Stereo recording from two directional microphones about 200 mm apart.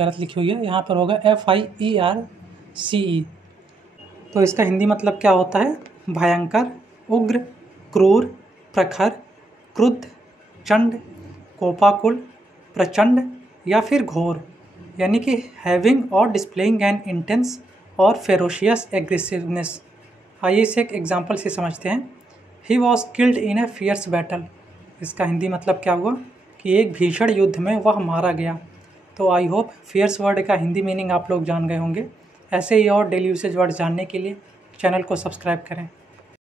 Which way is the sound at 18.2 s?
5° right (ahead or behind).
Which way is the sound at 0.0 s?
25° right (ahead or behind).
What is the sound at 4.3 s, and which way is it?
A woman's voice, 15° right (ahead or behind).